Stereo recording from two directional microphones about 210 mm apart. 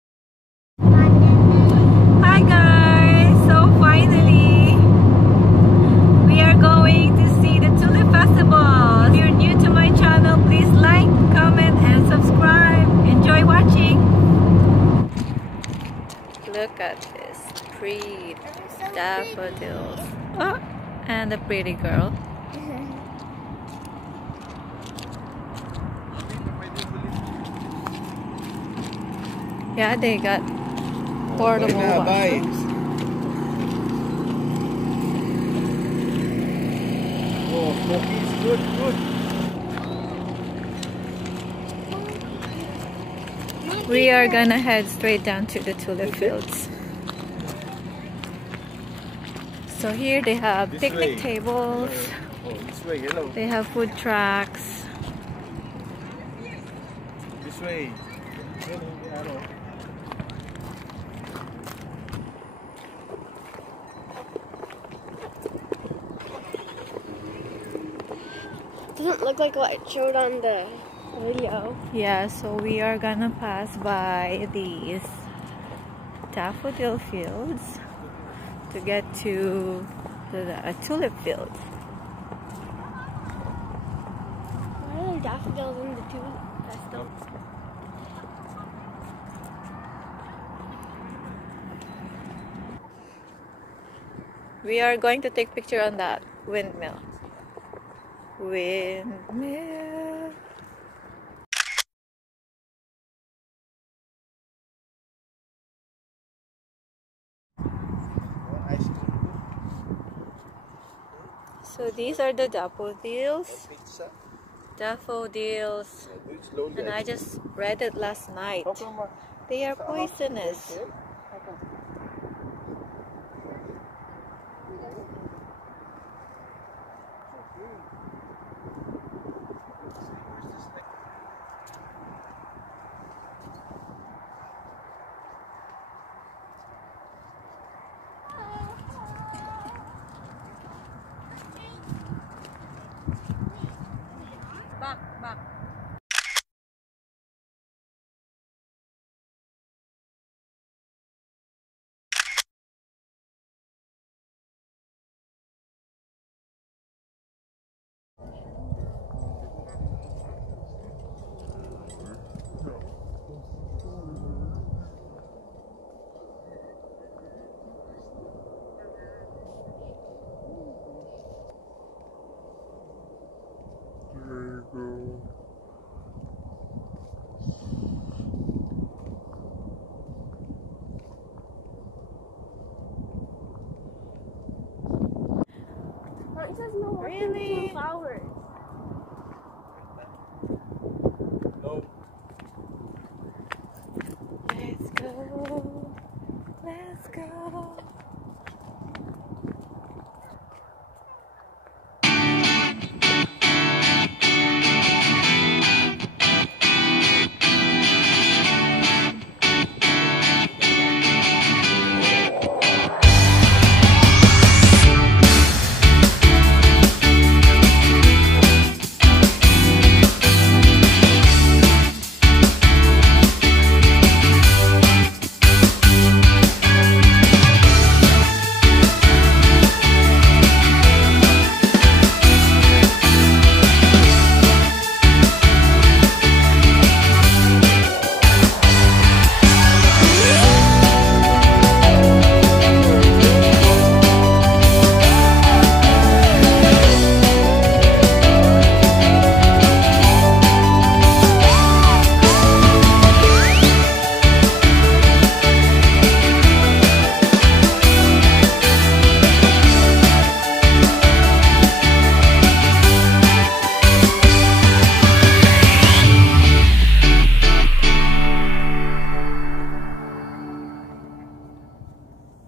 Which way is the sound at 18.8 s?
Centre (ahead or behind).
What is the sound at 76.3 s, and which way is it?
Speech, 10° right (ahead or behind).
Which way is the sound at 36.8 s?
45° right (ahead or behind).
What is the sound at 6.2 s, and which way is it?
Vehicle, 5° right (ahead or behind).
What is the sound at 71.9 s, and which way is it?
Speech, 15° right (ahead or behind).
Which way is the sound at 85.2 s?
30° right (ahead or behind).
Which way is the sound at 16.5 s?
Centre (ahead or behind).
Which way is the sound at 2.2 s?
Centre (ahead or behind).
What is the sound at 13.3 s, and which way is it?
Vehicle, 5° right (ahead or behind).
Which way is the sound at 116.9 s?
Centre (ahead or behind).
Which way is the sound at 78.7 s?
10° right (ahead or behind).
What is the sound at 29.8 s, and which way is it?
Speech, centre (ahead or behind).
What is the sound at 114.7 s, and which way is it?
Speech, centre (ahead or behind).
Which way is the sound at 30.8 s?
Centre (ahead or behind).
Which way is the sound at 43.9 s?
5° right (ahead or behind).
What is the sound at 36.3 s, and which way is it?
Lawn mower, 45° right (ahead or behind).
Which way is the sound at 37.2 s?
Centre (ahead or behind).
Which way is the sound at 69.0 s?
35° right (ahead or behind).